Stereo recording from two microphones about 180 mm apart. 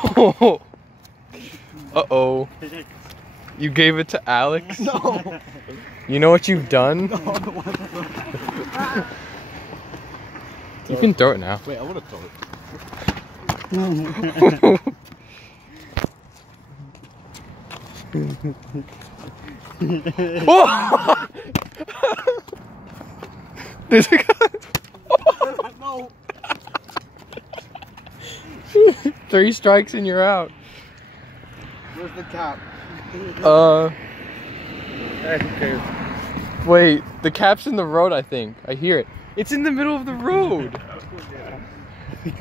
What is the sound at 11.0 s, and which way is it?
Speech, 35° left (ahead or behind).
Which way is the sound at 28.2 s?
35° left (ahead or behind).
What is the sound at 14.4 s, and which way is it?
Speech, 10° left (ahead or behind).